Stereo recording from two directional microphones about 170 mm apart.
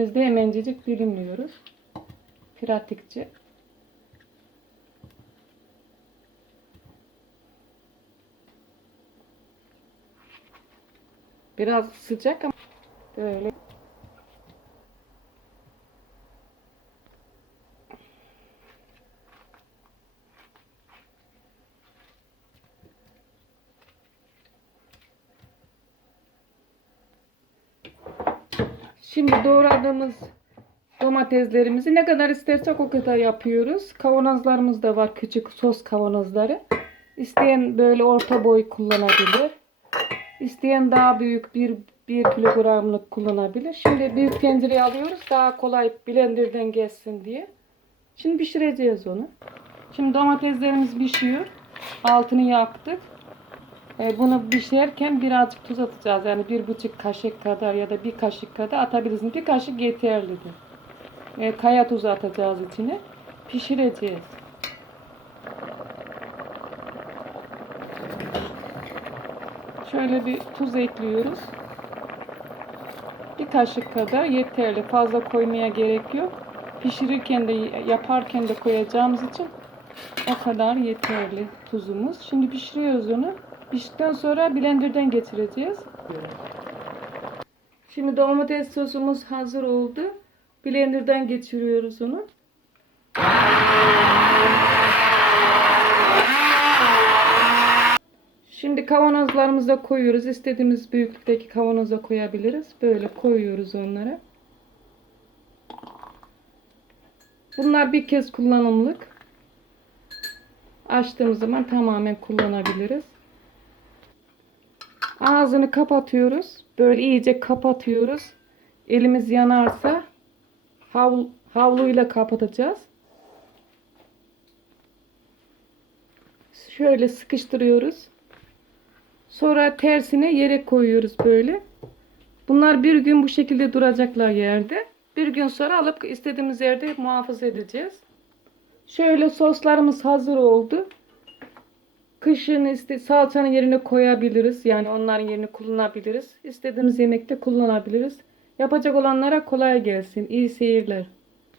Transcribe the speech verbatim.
Biz de hemencecik dilimliyoruz. Pratikçe. Biraz sıcak ama böyle. Şimdi doğradığımız domateslerimizi ne kadar istersek o kadar yapıyoruz. Kavanozlarımız da var, küçük sos kavanozları. İsteyen böyle orta boy kullanabilir. İsteyen daha büyük bir, bir kilogramlık kullanabilir. Şimdi büyük tencereye alıyoruz. Daha kolay blenderden geçsin diye. Şimdi pişireceğiz onu. Şimdi domateslerimiz pişiyor. Altını yaktık. Bunu pişerken birazcık tuz atacağız. Yani bir buçuk kaşık kadar ya da bir kaşık kadar atabilirsiniz. Bir kaşık yeterlidir. Kaya tuzu atacağız içine. Pişireceğiz. Şöyle bir tuz ekliyoruz. Bir kaşık kadar yeterli. Fazla koymaya gerek yok. Pişirirken de yaparken de koyacağımız için o kadar yeterli tuzumuz. Şimdi pişiriyoruz onu. Piştikten sonra blenderden geçireceğiz. Şimdi domates sosumuz hazır oldu. Blenderden geçiriyoruz onu. Şimdi kavanozlarımıza koyuyoruz. İstediğimiz büyüklükteki kavanoza koyabiliriz. Böyle koyuyoruz onları. Bunlar bir kez kullanımlık. Açtığımız zaman tamamen kullanabiliriz. Ağzını kapatıyoruz. Böyle iyice kapatıyoruz. Elimiz yanarsa havlu, havluyla kapatacağız. Şöyle sıkıştırıyoruz. Sonra tersine yere koyuyoruz böyle. Bunlar bir gün bu şekilde duracaklar yerde. Bir gün sonra alıp istediğimiz yerde muhafaza edeceğiz. Şöyle soslarımız hazır oldu. Kışın iste, salçanın yerine koyabiliriz. Yani onların yerini kullanabiliriz. İstediğimiz yemekte kullanabiliriz. Yapacak olanlara kolay gelsin. İyi seyirler.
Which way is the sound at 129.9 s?
55° right (ahead or behind).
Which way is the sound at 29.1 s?
55° right (ahead or behind).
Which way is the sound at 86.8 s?
5° left (ahead or behind).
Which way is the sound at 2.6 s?
50° right (ahead or behind).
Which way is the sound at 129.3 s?
55° right (ahead or behind).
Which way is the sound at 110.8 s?
60° right (ahead or behind).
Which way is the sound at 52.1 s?
35° right (ahead or behind).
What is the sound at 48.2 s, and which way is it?
A woman's voice, 50° right (ahead or behind).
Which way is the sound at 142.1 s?
60° right (ahead or behind).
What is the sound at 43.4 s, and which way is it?
Speech, 60° right (ahead or behind).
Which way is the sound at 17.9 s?
40° right (ahead or behind).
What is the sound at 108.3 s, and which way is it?
Speech, 60° right (ahead or behind).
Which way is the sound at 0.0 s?
50° right (ahead or behind).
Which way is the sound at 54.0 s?
30° right (ahead or behind).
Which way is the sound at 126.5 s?
50° right (ahead or behind).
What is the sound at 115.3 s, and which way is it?
Speech, 50° right (ahead or behind).